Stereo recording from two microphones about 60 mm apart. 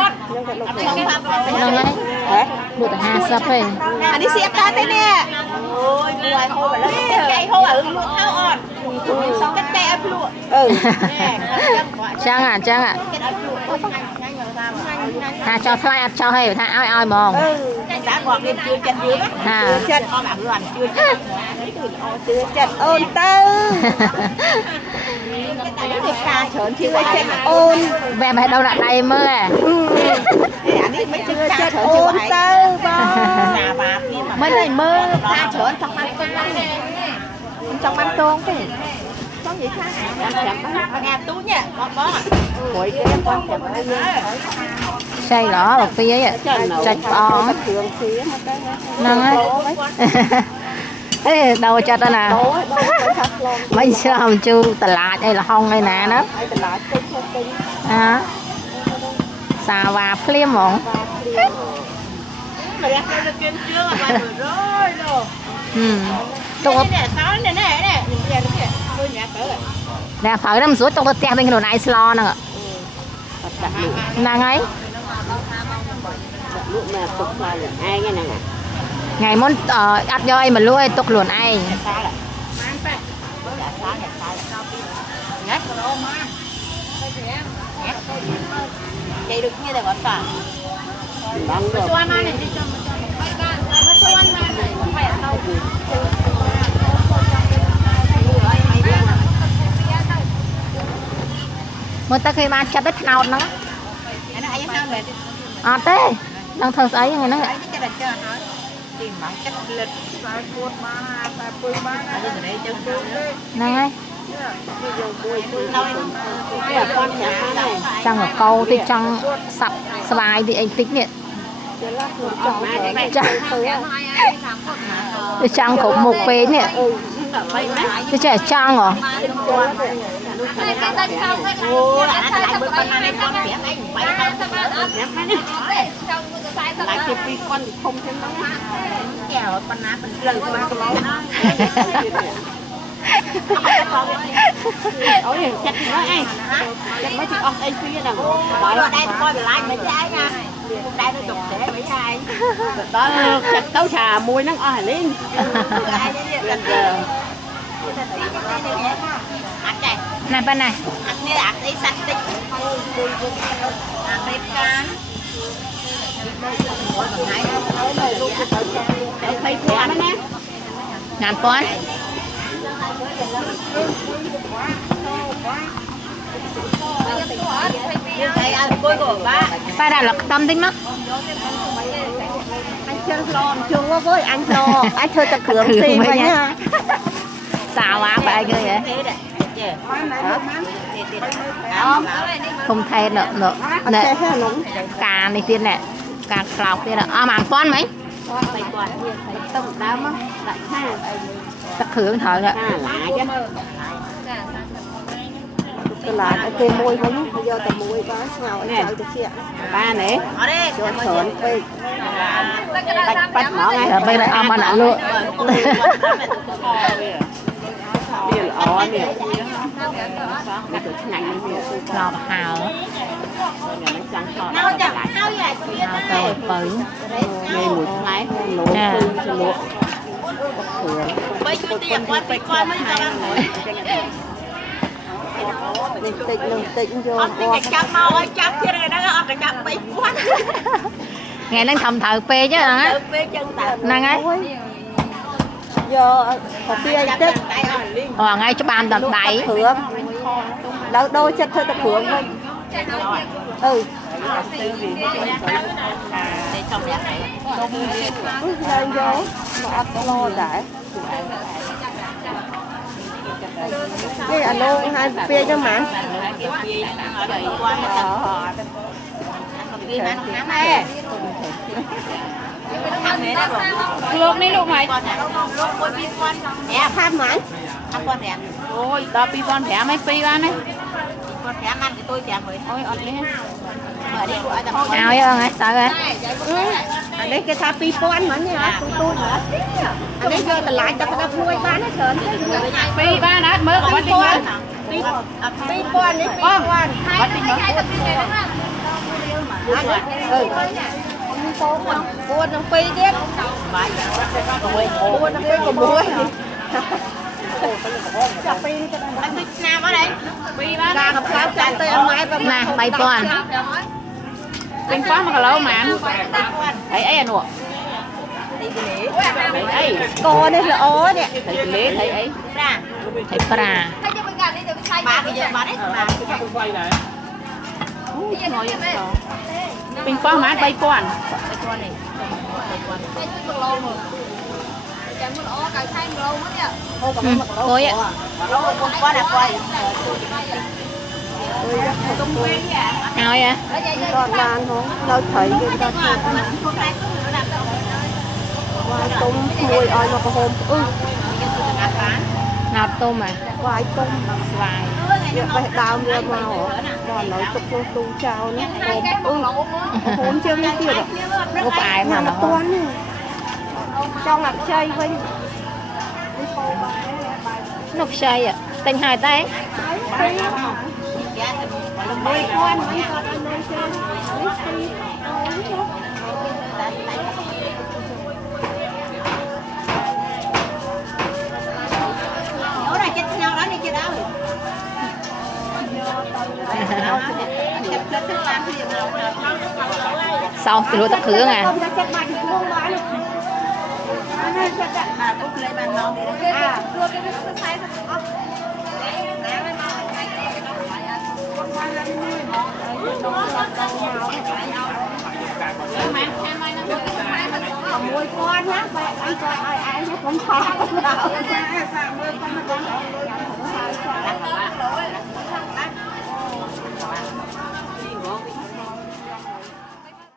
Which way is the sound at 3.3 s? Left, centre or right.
Left.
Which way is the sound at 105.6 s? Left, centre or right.
Left.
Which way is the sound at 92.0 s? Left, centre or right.
Centre.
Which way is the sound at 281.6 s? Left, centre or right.
Left.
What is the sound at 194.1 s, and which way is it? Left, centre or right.
Speech, left.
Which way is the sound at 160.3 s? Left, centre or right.
Centre.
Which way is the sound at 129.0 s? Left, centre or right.
Centre.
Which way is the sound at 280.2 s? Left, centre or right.
Right.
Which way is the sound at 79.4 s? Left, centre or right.
Left.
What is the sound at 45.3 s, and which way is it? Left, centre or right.
Speech, left.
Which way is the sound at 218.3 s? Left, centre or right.
Centre.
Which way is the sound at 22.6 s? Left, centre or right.
Left.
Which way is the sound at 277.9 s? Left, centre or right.
Centre.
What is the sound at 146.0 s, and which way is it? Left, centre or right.
Speech, centre.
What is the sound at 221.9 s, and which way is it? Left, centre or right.
Speech, centre.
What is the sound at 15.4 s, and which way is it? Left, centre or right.
Speech, left.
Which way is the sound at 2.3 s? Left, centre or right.
Left.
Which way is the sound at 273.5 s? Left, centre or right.
Left.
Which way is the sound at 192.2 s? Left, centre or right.
Centre.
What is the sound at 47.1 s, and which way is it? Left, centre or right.
Speech, left.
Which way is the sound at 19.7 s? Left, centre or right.
Left.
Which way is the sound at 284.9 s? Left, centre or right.
Left.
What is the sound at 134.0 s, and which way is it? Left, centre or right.
Speech, centre.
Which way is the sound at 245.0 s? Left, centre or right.
Centre.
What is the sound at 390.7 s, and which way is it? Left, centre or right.
Chatter, centre.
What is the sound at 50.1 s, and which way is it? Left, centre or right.
Speech, left.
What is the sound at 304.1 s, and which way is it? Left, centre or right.
Speech, centre.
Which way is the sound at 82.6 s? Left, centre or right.
Left.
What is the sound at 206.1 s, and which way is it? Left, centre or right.
Speech, left.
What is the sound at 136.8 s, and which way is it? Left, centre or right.
Speech, centre.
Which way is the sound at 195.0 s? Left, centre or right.
Left.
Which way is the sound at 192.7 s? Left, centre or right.
Left.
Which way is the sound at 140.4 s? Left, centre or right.
Centre.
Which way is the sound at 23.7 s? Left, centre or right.
Left.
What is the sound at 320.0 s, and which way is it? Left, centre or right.
A woman's voice, left.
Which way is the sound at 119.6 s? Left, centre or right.
Left.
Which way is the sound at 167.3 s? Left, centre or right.
Centre.